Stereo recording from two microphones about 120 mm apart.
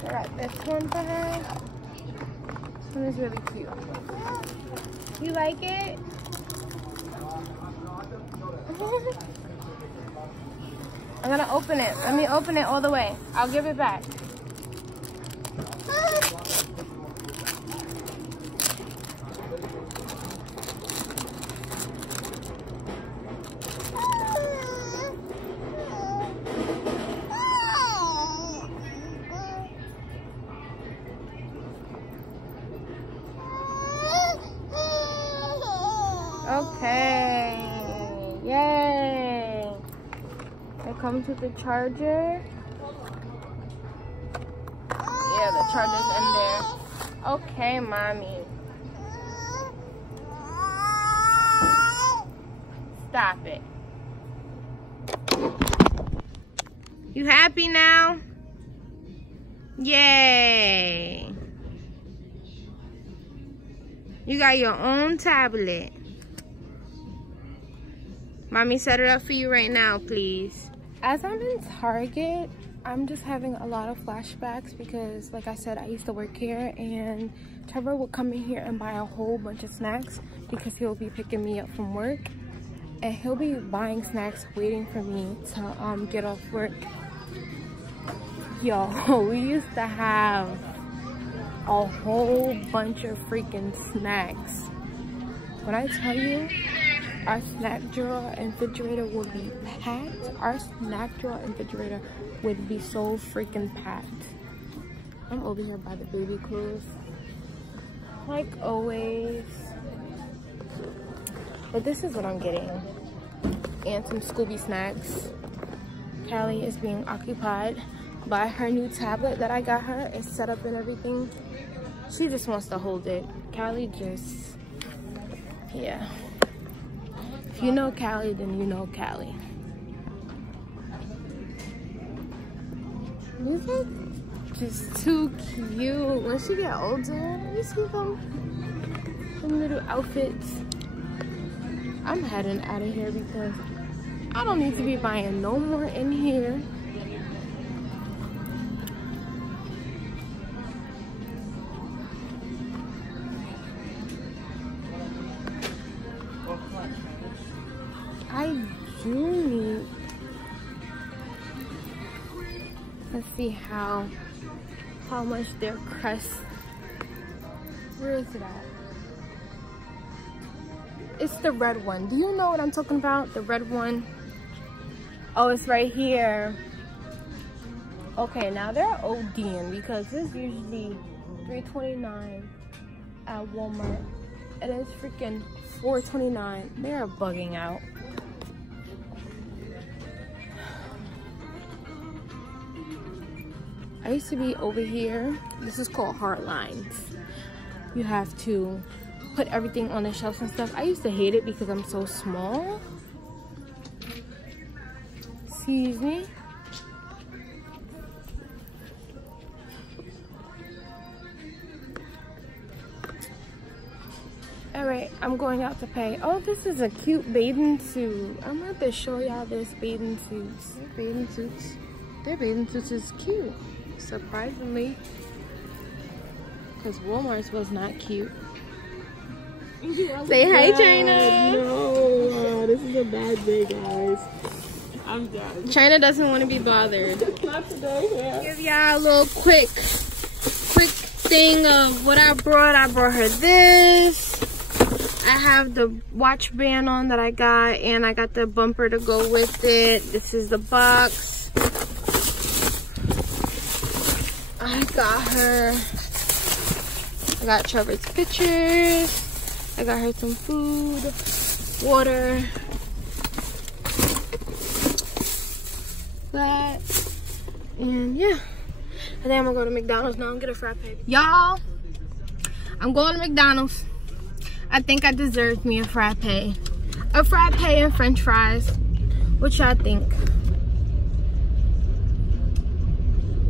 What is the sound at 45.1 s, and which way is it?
Baby cry, 35° left (ahead or behind).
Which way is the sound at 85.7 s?
Centre (ahead or behind).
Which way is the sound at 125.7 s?
Centre (ahead or behind).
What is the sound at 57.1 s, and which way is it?
Speech, 15° left (ahead or behind).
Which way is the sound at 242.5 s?
20° left (ahead or behind).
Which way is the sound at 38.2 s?
25° right (ahead or behind).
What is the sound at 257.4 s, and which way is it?
Speech, centre (ahead or behind).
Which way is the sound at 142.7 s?
5° left (ahead or behind).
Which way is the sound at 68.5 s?
20° left (ahead or behind).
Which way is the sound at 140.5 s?
10° right (ahead or behind).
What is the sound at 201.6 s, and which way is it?
A woman's voice, centre (ahead or behind).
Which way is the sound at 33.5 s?
35° left (ahead or behind).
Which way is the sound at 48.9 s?
35° left (ahead or behind).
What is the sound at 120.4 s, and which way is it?
A woman's voice, 30° left (ahead or behind).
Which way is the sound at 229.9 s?
35° left (ahead or behind).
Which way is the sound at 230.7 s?
65° left (ahead or behind).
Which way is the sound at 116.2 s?
10° right (ahead or behind).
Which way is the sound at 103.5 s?
10° right (ahead or behind).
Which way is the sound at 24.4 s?
35° left (ahead or behind).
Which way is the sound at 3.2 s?
25° right (ahead or behind).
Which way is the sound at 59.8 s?
20° left (ahead or behind).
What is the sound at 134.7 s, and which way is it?
A woman's voice, centre (ahead or behind).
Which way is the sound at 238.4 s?
15° left (ahead or behind).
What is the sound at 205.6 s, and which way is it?
A woman's voice, 15° right (ahead or behind).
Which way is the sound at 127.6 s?
5° right (ahead or behind).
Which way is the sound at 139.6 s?
5° right (ahead or behind).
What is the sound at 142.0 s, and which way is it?
Speech, centre (ahead or behind).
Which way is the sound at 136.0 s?
25° left (ahead or behind).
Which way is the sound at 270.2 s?
10° left (ahead or behind).